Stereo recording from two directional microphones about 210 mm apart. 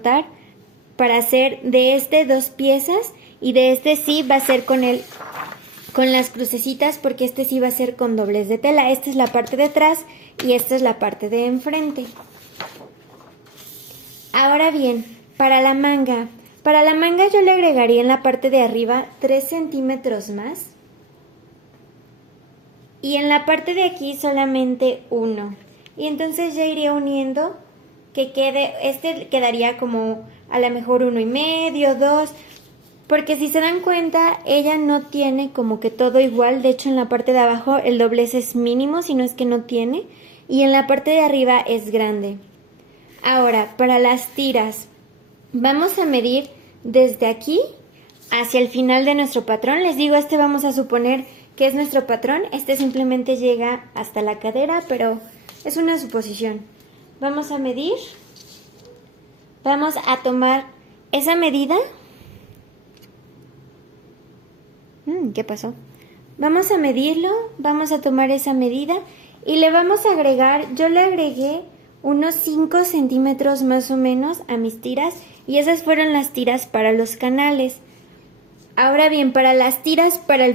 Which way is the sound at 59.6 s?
25° right (ahead or behind).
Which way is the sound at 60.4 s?
30° right (ahead or behind).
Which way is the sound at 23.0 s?
40° right (ahead or behind).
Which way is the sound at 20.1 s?
40° right (ahead or behind).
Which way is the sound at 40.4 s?
40° right (ahead or behind).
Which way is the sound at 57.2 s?
30° right (ahead or behind).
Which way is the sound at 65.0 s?
30° right (ahead or behind).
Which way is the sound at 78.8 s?
40° right (ahead or behind).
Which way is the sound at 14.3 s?
40° right (ahead or behind).